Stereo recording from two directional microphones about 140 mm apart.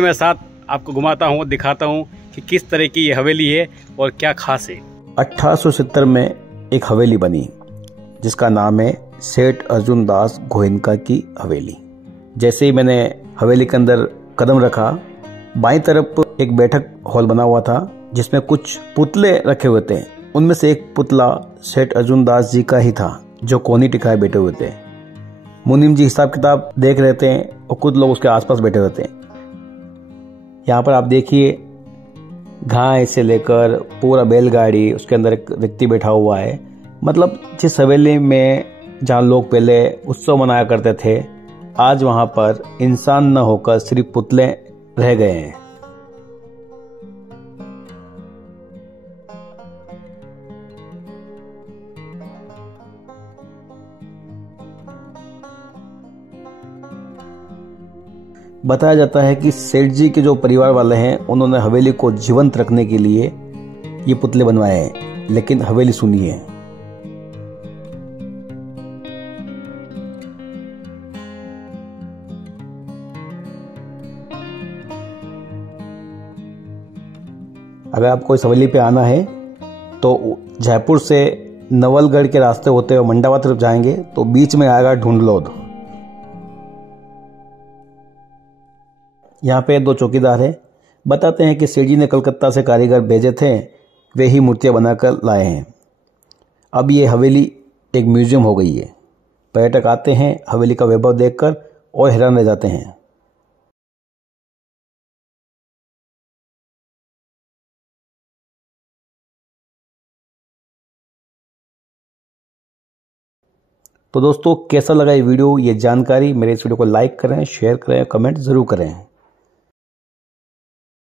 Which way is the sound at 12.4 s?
15° right (ahead or behind).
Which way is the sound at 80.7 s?
25° right (ahead or behind).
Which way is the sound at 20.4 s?
20° right (ahead or behind).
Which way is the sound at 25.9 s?
20° right (ahead or behind).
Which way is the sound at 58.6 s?
25° right (ahead or behind).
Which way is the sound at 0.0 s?
5° left (ahead or behind).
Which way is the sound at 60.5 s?
25° right (ahead or behind).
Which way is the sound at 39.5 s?
20° right (ahead or behind).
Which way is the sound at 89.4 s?
25° right (ahead or behind).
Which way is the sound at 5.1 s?
25° right (ahead or behind).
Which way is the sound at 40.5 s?
10° right (ahead or behind).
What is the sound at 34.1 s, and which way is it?
Speech, 25° right (ahead or behind).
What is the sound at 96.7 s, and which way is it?
Speech, 30° right (ahead or behind).